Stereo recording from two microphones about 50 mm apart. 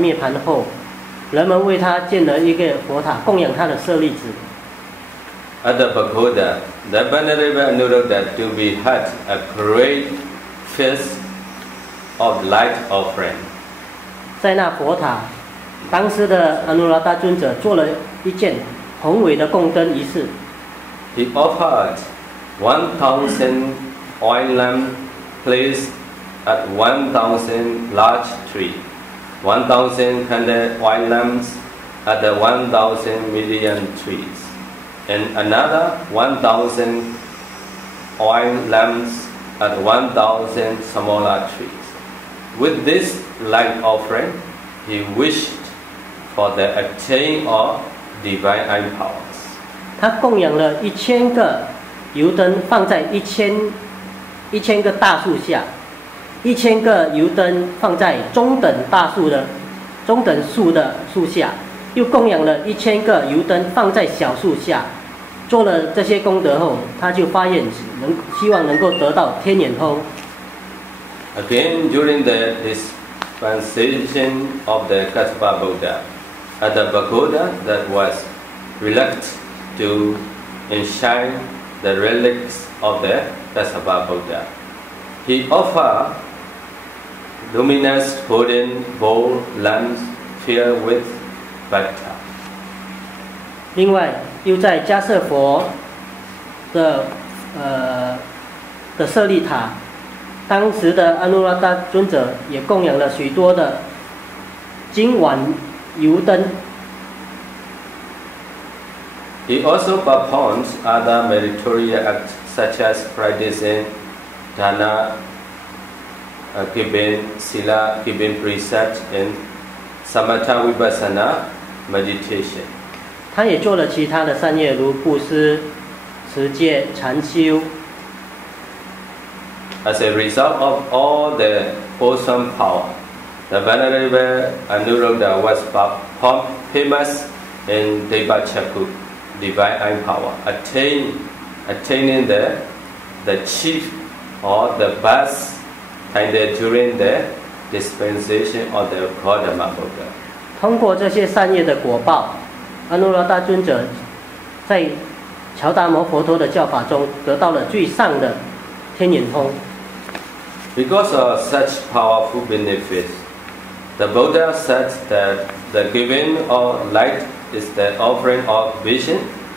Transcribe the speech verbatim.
灭盘后，人们为他建了一个佛塔，供养他的舍利子。At the pagoda, the Venerable Anuruddha to be had a great feast of light offering. 在那佛塔，当时的阿努拉达尊者做了一件宏伟的供灯仪式。He offered one thousand oil lamps placed at one thousand large tree, one thousand candle oil lamps at the one thousand medium trees, and another one thousand oil lamps at one thousand smaller trees. With this light offering, he wished for the attain of divine powers. 他供养了一千个油灯，放在一千一千个大树下，一千个油灯放在中等大树的中等树的树下，又供养了一千个油灯放在小树下。做了这些功德后，他就发愿能希望能够得到天眼通。Again, during the dispensation of the Kassapa Buddha, at the pagoda that was erected to enshrine the relics of the Kassapa Buddha, he offered luminous golden bowl lamps filled with nectar. 另外，又在迦舍佛的呃的舍利塔，当时的阿努拉达尊者也供养了许多的金碗油灯。He also performed other meritorious acts such as practicing dana, uh, keeping sila, keeping precept, and samatha vipassana meditation. 他也做了其他的善业，如布施、持戒、禅修。As a result of all the wholesome power, the Venerable Anuruddha was famous in Devachakku, divine power, attain, attaining the the chief or the best kind during the dispensation of the Gautama Buddha. 通过这些善业的果报，阿努拉达尊者在乔达摩佛陀的教法中得到了最上的天眼通。Because of such powerful benefits, the Buddha said that the giving of light is the offering of vision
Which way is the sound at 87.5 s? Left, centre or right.
Right.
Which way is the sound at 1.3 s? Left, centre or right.
Centre.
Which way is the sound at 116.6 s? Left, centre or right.
Right.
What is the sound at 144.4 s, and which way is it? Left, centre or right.
Speech, right.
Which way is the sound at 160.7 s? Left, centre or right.
Right.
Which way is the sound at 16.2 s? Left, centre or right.
Centre.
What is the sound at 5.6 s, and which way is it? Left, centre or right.
A man's voice, right.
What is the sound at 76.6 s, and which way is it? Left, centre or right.
A man's voice, right.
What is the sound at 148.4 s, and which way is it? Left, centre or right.
A man's voice, right.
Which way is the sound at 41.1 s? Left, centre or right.
Right.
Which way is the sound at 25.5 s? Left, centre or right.
Right.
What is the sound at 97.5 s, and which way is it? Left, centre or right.
Mantra, centre.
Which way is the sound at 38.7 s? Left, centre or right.
Right.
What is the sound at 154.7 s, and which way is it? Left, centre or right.
Speech, centre.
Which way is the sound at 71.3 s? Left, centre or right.
Right.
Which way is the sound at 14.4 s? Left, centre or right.
Centre.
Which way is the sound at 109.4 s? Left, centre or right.
Right.